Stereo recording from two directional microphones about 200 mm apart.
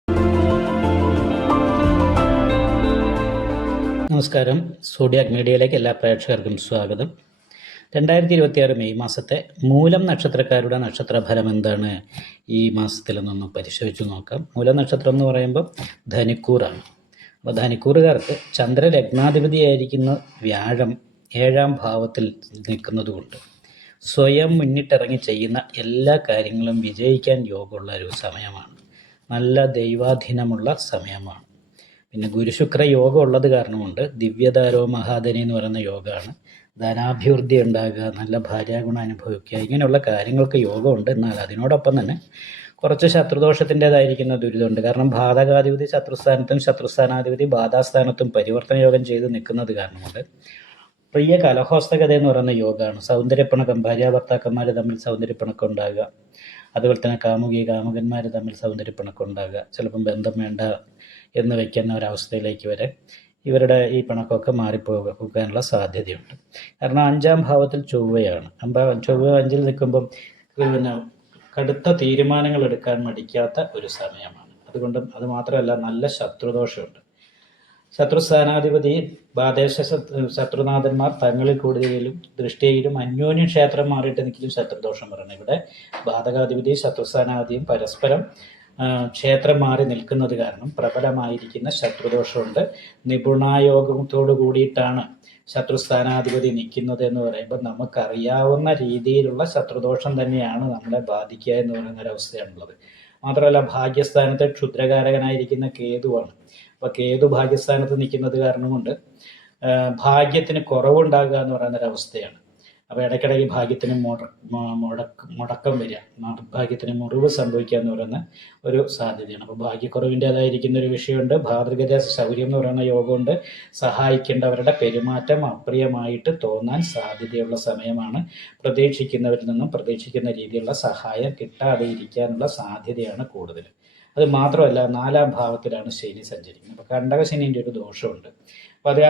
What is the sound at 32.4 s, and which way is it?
Speech, 15° right (ahead or behind).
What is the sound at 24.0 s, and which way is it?
Speech, 15° right (ahead or behind).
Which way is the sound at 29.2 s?
15° right (ahead or behind).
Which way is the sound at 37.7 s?
15° right (ahead or behind).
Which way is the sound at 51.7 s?
15° right (ahead or behind).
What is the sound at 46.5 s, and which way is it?
Speech, 15° right (ahead or behind).